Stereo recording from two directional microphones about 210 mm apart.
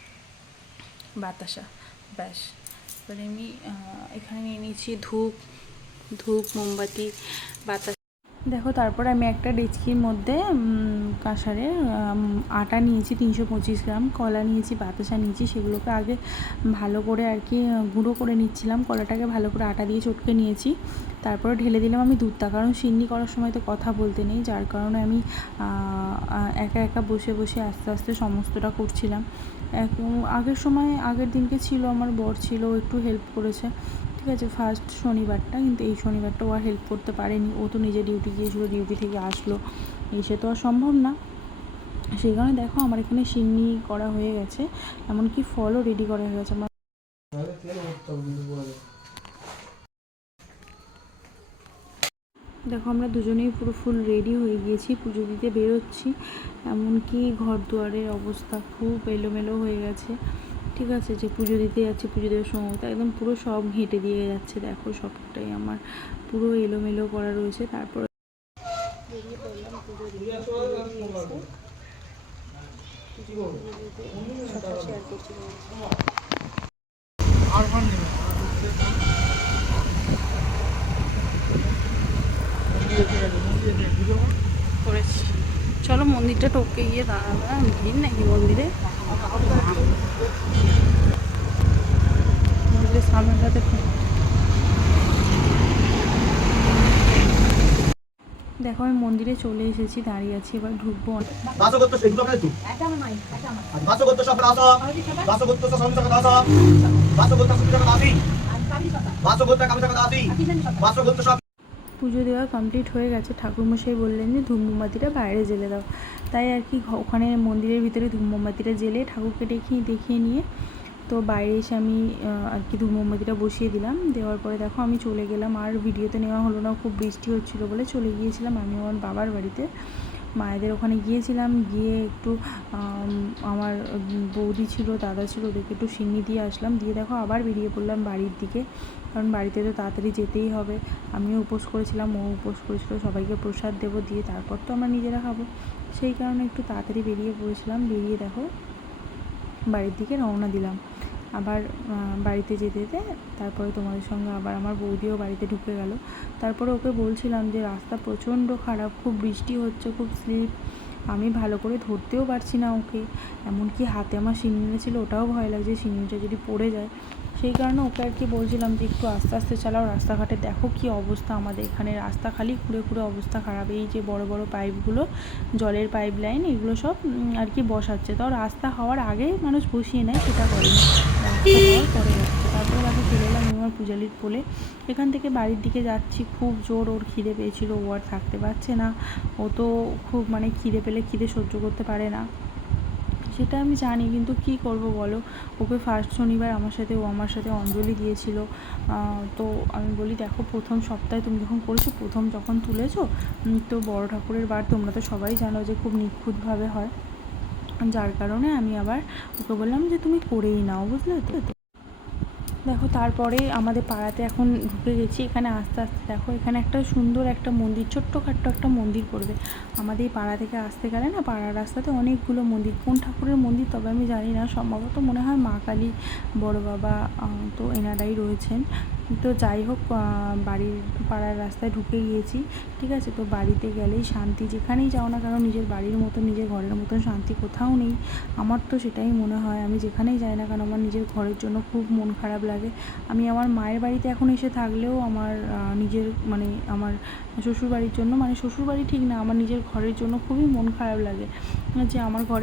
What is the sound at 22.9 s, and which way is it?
Speech, 20° left (ahead or behind).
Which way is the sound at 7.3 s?
5° left (ahead or behind).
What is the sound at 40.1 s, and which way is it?
Speech, 15° left (ahead or behind).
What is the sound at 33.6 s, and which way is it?
Speech, 15° left (ahead or behind).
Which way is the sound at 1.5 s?
5° left (ahead or behind).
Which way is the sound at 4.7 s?
5° right (ahead or behind).